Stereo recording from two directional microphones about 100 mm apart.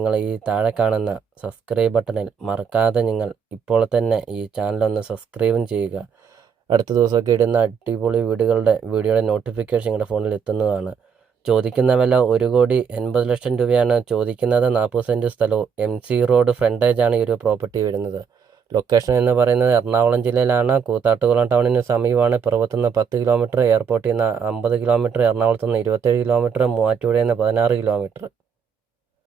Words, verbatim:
നിങ്ങൾ ഈ താഴെ കാണുന്ന സബ്സ്ക്രൈബ് ബട്ടണിൽ മറക്കാതെ നിങ്ങൾ ഇപ്പോൾ തന്നെ ഈ ചാനലൊന്ന് സബ്സ്ക്രൈബും ചെയ്യുക. അടുത്ത ദിവസമൊക്കെ ഇടുന്ന അടിപൊളി വീഡിയോകളുടെ വീഡിയോയുടെ നോട്ടിഫിക്കേഷൻ നിങ്ങളുടെ ഫോണിൽ എത്തുന്നതാണ്. ചോദിക്കുന്ന വില ഒരു കോടി എൺപത് ലക്ഷം രൂപയാണ് ചോദിക്കുന്നത്. നാൽപ്പത് സെൻറ്റ് സ്ഥലവും എം സി റോഡ് ഫ്രണ്ടേജാണ് ഈ ഒരു പ്രോപ്പർട്ടി വരുന്നത്. ലൊക്കേഷൻ എന്ന് പറയുന്നത് എറണാകുളം ജില്ലയിലാണ്. കൂത്താട്ടുകുളം ടൗണിന് സമീപമാണ്. പിറവത്തു നിന്ന് പത്ത് കിലോമീറ്റർ, എയർപോർട്ടിൽ നിന്ന് അമ്പത് കിലോമീറ്റർ, എറണാകുളത്ത് നിന്ന് ഇരുപത്തേഴ് കിലോമീറ്റർ, മൂവാറ്റുപുഴയിൽ നിന്ന് പതിനാറ് കിലോമീറ്റർ.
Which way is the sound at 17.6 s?
30° right (ahead or behind).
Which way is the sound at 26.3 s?
10° right (ahead or behind).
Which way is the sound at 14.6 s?
10° right (ahead or behind).